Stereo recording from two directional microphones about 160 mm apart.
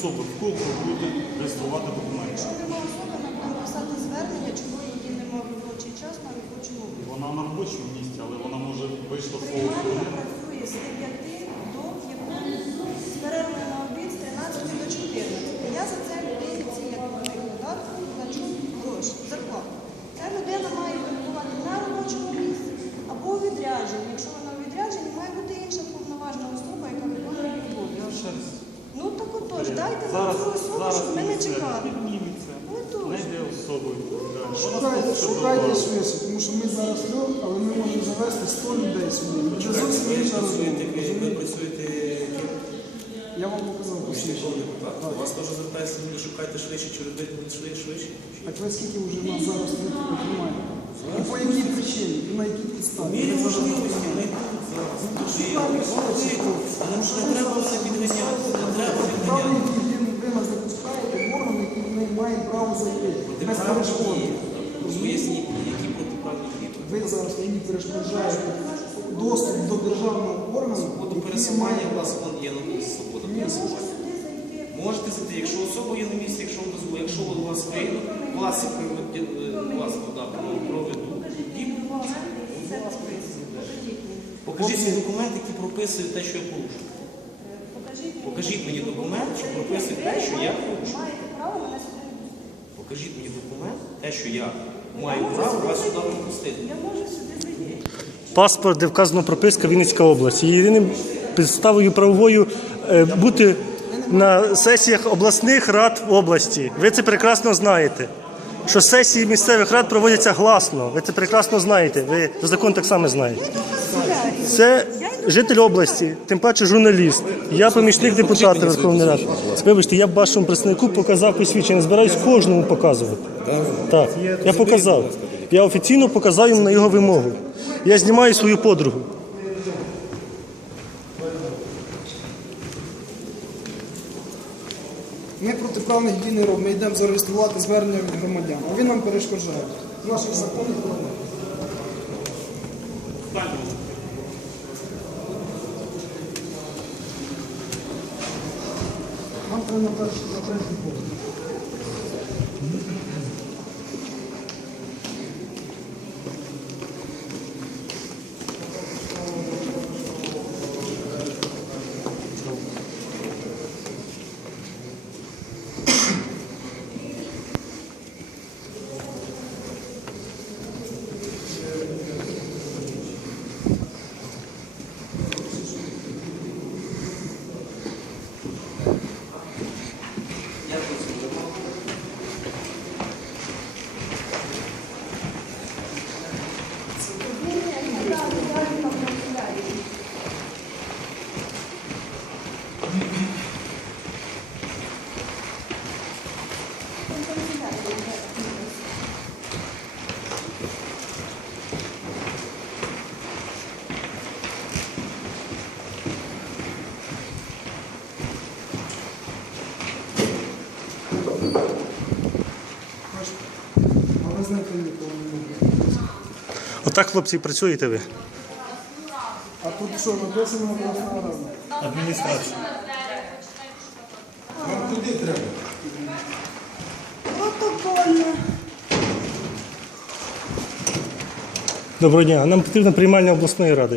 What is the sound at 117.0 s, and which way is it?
A man's voice, 10° left (ahead or behind).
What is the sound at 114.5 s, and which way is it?
Speech, 25° left (ahead or behind).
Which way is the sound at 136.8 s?
65° left (ahead or behind).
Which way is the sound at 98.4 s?
15° left (ahead or behind).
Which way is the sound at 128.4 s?
5° right (ahead or behind).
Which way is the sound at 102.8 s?
35° left (ahead or behind).